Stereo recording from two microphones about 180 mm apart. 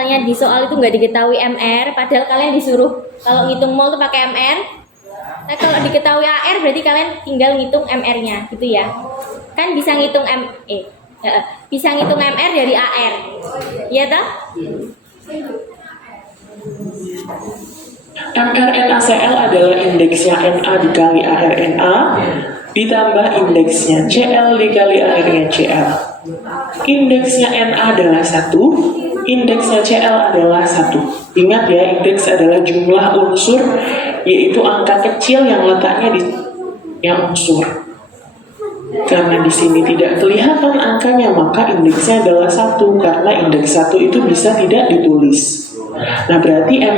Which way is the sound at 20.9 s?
35° left (ahead or behind).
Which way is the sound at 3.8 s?
50° left (ahead or behind).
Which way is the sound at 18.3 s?
35° left (ahead or behind).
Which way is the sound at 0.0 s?
50° left (ahead or behind).